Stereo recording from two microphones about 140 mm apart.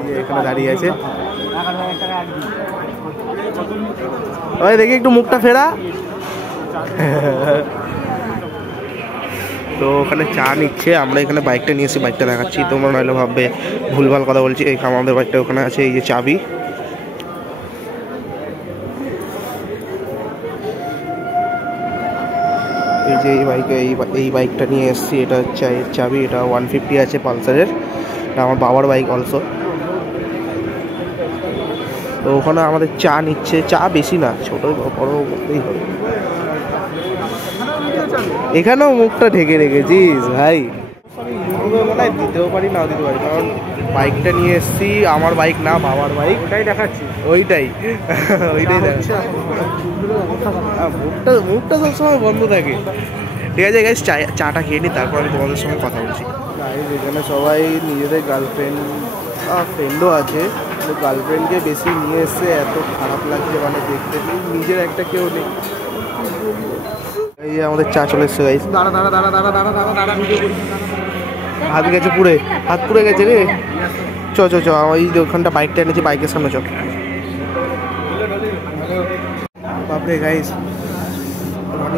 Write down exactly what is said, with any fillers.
এখানে দাঁড়িয়ে আছে। ওই দেখি একটু মুখটা ফেরা। তো ওখানে চা নিচ্ছে, আমরা এখানে বাইকটা নিয়ে এসে বাইকটা দেখাচ্ছি। তোমরা নইলে ভাববে ভুলভাল কথা বলছি। এই আমাদের বাইকটা ওখানে আছে, এই যে চাবি। এই যে এই বাইকে এই বাইকটা নিয়ে এসেছি, এটা হচ্ছে চাবি। এটা ওয়ান ফিফটি আছে পালসারের, এটা আমার বাবার বাইক অলসো। তো ওখানে আমাদের চা নিচ্ছে, চা বেশি না, ছোটো বড়ো করতেই হবে। এখানেও মুখটা ঢেকে রেখেছিস ভাই। আমি ইউটিউবে মনে হয় দিতেও পারি নাও দিতে পারি, কারণ বাইকটা নিয়ে এসেছি আমার বাইক না, বাবার বাইক। ওইটাই দেখাচ্ছি, ওইটাই ওইটাই দেখাচ্ছি। মুখটা মুখটা সবসময় বন্ধ থাকে। ঠিক আছে গাইস, চা চাটা খেয়ে নিই, তারপর আমি তোমাদের সঙ্গে কথা বলছি। গাইস এখানে সবাই নিজেদের গার্লফ্রেন্ড ফ্রেন্ডও আছে, তো গার্লফ্রেন্ডকে বেশি নিয়ে এসে এত খারাপ লাগছে, মানে দেখতে নিজের একটা কেউ নেই। এই আমাদের চা চলে এসছে গাইস। দাঁড়া দাঁড়া দাঁড়া দাঁড়া দাঁড়া দাঁড়া দাঁড়া ভিডিও করি। হাত গেছে পুরে, হাত পুড়ে গেছে রে। চ চ চ ওই ওখানটা বাইকটা এনেছি, বাইকের সামনে চ। বাপরে গাইস, মানে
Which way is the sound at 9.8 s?
5° left (ahead or behind).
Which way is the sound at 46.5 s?
15° left (ahead or behind).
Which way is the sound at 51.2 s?
35° right (ahead or behind).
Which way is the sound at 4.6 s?
15° left (ahead or behind).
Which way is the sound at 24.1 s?
5° right (ahead or behind).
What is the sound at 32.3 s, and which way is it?
Speech, 15° right (ahead or behind).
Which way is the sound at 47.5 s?
15° right (ahead or behind).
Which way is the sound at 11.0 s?
15° right (ahead or behind).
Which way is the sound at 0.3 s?
15° left (ahead or behind).